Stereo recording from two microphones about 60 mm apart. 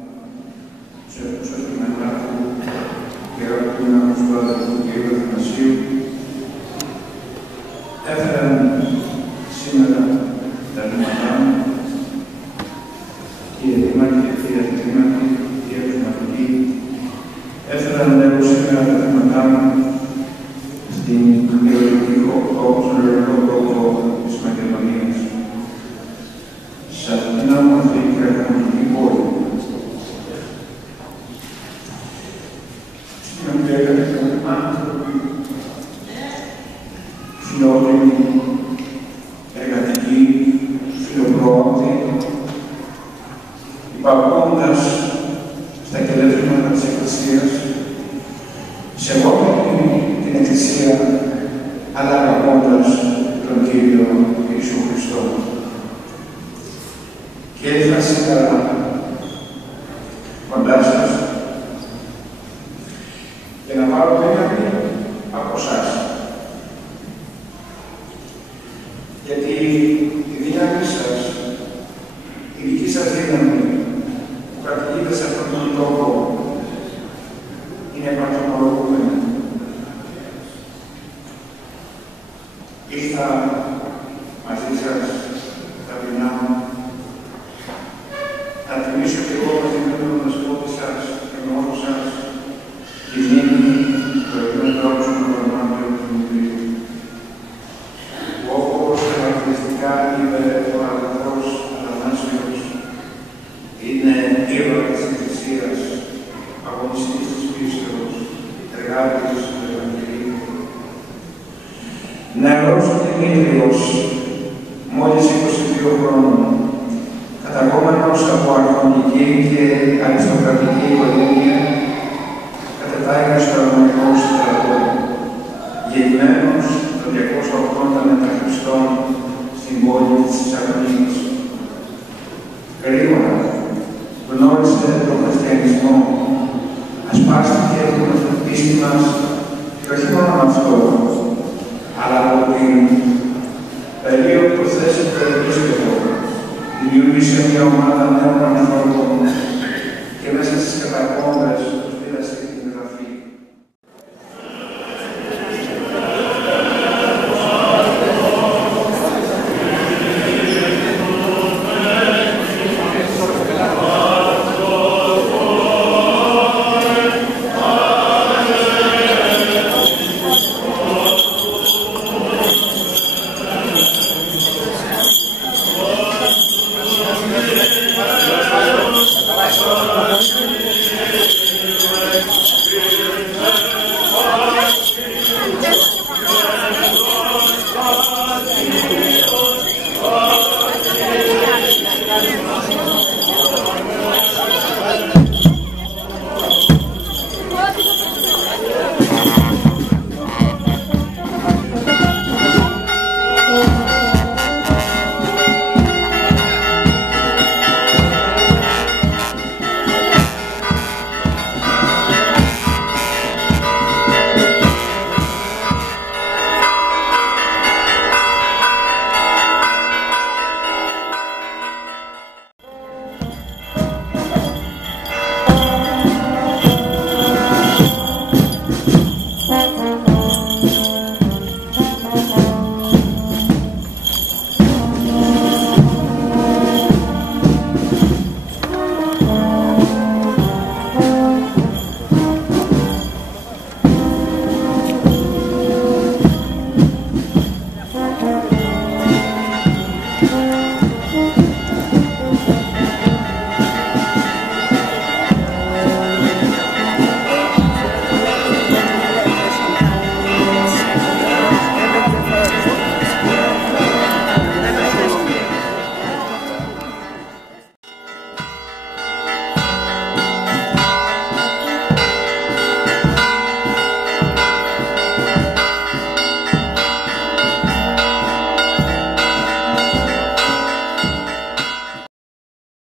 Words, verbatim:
Przeszły mandaty kierowcy na składzie drugiego znosił Efrem Szymera Darmatan i Macie Fiatymaki Fiatymaki Efrem Leu Szymera Darmatan z tym kierownikiem Około z Makedonii Szatna Matryka i Boju. Filodemi, Regatiki, Filobroty i pagājušas takie letry można przekazać, że Bogiem beneficia a dar contas do Evangelho de Jesus Cristo. Que Ele facilitará contas και να πάρω δύναμη από εσάς. Γιατί η δύναμη σας, η δική σας δύναμη που κατοικείτε σε αυτόν τον τόπο είναι πρωτοπορούμενη. Ήρθα μαζί σας ταπεινά να τιμήσω και εγώ προκειμένου να σπούδη σας και με όρους σας τη μνήμη του Αγίου Τρόπου του Προγραμμάτου του Δημητρίου. Ο όπως χαρακτηριστικά είπε ο αδελφός Αθανάσιος, είναι ήρωα της Εκκλησίας, αγωνιστής της πίστεως, εργάτης του Ευαγγελίου. Νεαρός Δημήτριος, μόλις είκοσι δύο χρόνων, καταγόμενος από αρχοντική και αριστοκρατική οικογένεια, κατεβάγει στο Ρωμαϊκό στρατό, γεννημένος το διακόσια ογδόντα μετά Χριστόν στην πόλη της Θεσσαλονίκης. Γρήγορα γνώρισε τον χριστιανισμό, ασπάστηκε το πίστη μας και όχι μόνο αυτό, αλλά από την περίοδο θέση του επίσκεπτο δημιούργησε μια ομάδα νέων ανθρώπων και μέσα στις κατακόμβες τους πήρασε την γραφή.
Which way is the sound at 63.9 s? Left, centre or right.
Centre.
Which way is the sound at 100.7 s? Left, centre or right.
Centre.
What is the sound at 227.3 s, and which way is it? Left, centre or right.
Music, right.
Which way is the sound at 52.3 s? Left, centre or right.
Centre.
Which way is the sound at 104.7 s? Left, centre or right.
Centre.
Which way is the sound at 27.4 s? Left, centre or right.
Centre.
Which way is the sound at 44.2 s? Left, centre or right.
Centre.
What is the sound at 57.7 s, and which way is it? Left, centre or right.
A man's voice, centre.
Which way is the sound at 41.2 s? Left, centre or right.
Centre.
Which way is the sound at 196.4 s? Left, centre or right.
Centre.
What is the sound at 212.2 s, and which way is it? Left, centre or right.
Music, centre.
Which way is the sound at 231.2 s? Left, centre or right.
Right.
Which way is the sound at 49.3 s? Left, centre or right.
Centre.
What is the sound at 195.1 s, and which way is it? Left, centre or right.
Music, left.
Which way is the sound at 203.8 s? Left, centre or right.
Left.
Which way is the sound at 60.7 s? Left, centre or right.
Centre.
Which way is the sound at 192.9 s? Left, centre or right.
Left.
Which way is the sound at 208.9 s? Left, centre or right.
Left.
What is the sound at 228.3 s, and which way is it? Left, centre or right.
Jingle bell, right.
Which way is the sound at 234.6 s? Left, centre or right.
Right.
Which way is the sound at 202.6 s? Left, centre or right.
Left.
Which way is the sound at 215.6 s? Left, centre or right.
Left.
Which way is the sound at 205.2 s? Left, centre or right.
Left.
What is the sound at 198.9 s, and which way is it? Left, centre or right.
Music, left.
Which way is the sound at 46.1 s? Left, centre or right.
Centre.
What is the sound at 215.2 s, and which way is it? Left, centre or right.
Music, centre.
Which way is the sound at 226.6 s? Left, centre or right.
Right.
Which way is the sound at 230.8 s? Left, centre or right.
Right.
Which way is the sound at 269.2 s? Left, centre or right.
Right.